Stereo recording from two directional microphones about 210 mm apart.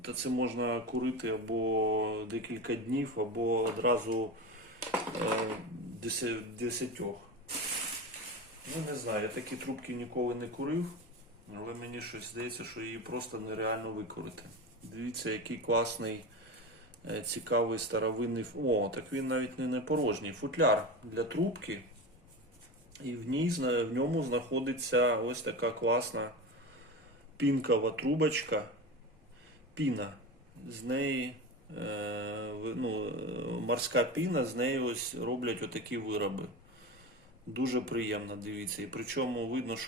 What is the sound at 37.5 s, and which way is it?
Speech, 65° right (ahead or behind).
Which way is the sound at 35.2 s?
60° right (ahead or behind).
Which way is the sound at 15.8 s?
60° right (ahead or behind).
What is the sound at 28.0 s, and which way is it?
Speech, 55° right (ahead or behind).